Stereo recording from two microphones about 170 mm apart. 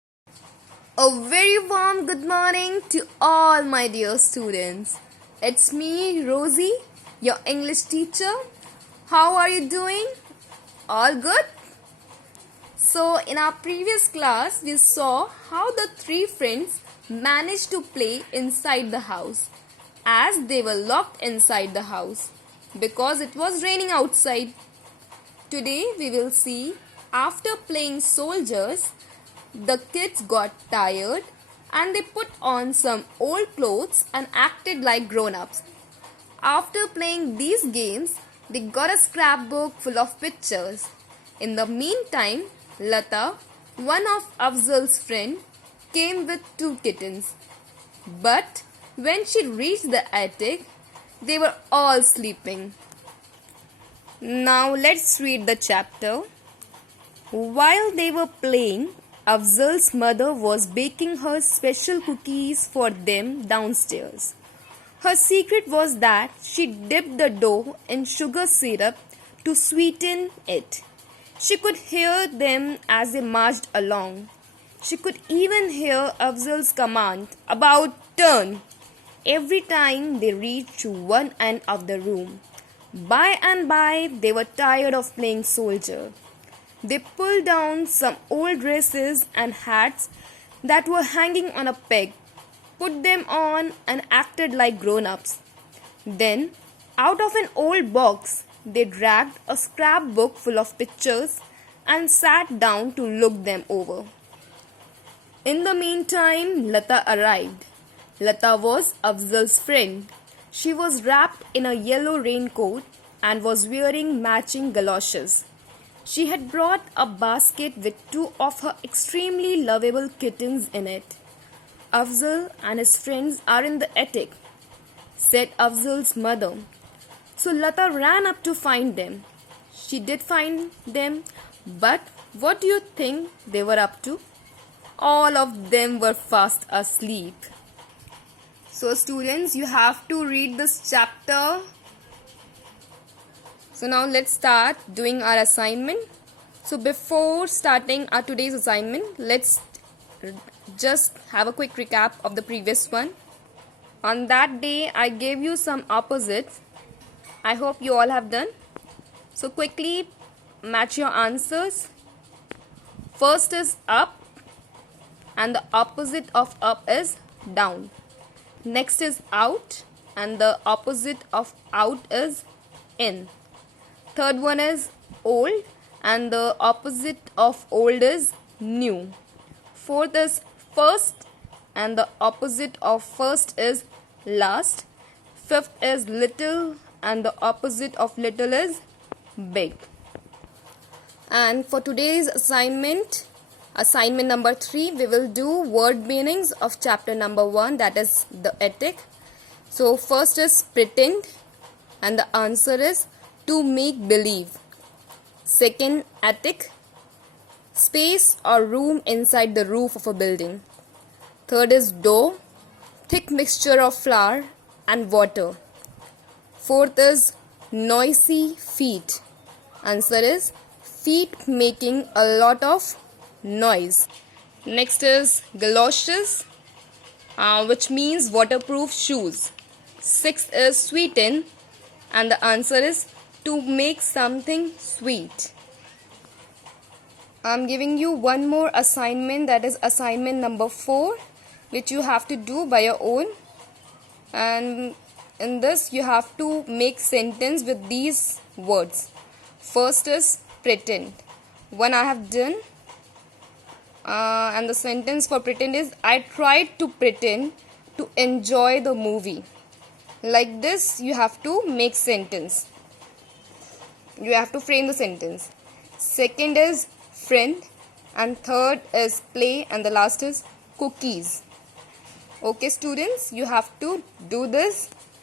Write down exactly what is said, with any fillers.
A very warm good morning to all my dear students. It's me, Rosie, your English teacher. How are you doing? All good? So, in our previous class, we saw how the three friends managed to play inside the house as they were locked inside the house because it was raining outside. Today, we will see after playing soldiers, the kids got tired and they put on some old clothes and acted like grown-ups. After playing these games, they got a scrapbook full of pictures. In the meantime, Lata, one of Afzal's friends, came with two kittens. But when she reached the attic, they were all sleeping. Now let's read the chapter. While they were playing, Afzal's mother was baking her special cookies for them downstairs. Her secret was that she dipped the dough in sugar syrup to sweeten it. She could hear them as they marched along. She could even hear Afzal's command about turn every time they reached to one end of the room. By and by, they were tired of playing soldier. They pulled down some old dresses and hats that were hanging on a peg, put them on and acted like grown-ups. Then, out of an old box, they dragged a scrapbook full of pictures and sat down to look them over. In the meantime, Lata arrived. Lata was Afzal's friend. She was wrapped in a yellow raincoat and was wearing matching galoshes. She had brought a basket with two of her extremely lovable kittens in it. Afzal and his friends are in the attic, said Afzal's mother. So Lata ran up to find them. She did find them, but what do you think they were up to? All of them were fast asleep. So students, you have to read this chapter. So now let's start doing our assignment. So before starting our today's assignment, let's just have a quick recap of the previous one. On that day, I gave you some opposites. I hope you all have done. So quickly match your answers. First is up and the opposite of up is down. Next is out and the opposite of out is in. Third one is old and the opposite of old is new. Fourth is first and the opposite of first is last. Fifth is little and the opposite of little is big. And for today's assignment, assignment number three, we will do word meanings of chapter number one, that is the attic. So first is pretend and the answer is to make believe. Second, attic, space or room inside the roof of a building. Third is dough, thick mixture of flour and water. Fourth is noisy feet. Answer is feet making a lot of noise. Next is galoshes, uh, which means waterproof shoes. Sixth is sweeten and the answer is to make something sweet. I'm giving you one more assignment, that is assignment number four, which you have to do by your own. And in this you have to make sentence with these words. First is pretend. One I have done. Uh, and the sentence for pretend is I tried to pretend to enjoy the movie. Like this you have to make sentence. You have to frame the sentence. Second is friend and third is play and the last is cookies. Okay students, you have to do this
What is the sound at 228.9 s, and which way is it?
Speech, 60° right (ahead or behind).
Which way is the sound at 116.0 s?
30° left (ahead or behind).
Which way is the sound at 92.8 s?
15° left (ahead or behind).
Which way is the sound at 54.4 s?
15° left (ahead or behind).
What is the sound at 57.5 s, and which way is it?
Speech, 15° left (ahead or behind).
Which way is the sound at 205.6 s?
25° left (ahead or behind).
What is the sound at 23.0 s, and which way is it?
A woman's voice, 20° left (ahead or behind).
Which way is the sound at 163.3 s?
5° left (ahead or behind).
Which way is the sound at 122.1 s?
30° left (ahead or behind).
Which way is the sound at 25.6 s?
15° left (ahead or behind).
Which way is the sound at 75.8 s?
15° left (ahead or behind).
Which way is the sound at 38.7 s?
15° left (ahead or behind).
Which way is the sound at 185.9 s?
10° left (ahead or behind).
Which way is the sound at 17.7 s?
15° left (ahead or behind).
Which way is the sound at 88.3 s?
20° left (ahead or behind).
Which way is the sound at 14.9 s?
10° right (ahead or behind).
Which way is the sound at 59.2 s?
15° left (ahead or behind).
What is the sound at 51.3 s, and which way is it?
Speech, 15° left (ahead or behind).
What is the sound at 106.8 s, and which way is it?
A woman's voice, 30° left (ahead or behind).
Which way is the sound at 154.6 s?
45° right (ahead or behind).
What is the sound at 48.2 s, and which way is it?
A woman's voice, 20° left (ahead or behind).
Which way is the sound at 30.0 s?
20° left (ahead or behind).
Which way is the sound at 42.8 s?
20° left (ahead or behind).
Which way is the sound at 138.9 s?
15° left (ahead or behind).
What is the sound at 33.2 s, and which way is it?
A woman's voice, 20° left (ahead or behind).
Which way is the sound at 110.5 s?
30° left (ahead or behind).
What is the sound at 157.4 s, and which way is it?
A woman's voice, 10° left (ahead or behind).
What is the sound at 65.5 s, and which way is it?
Speech, 15° left (ahead or behind).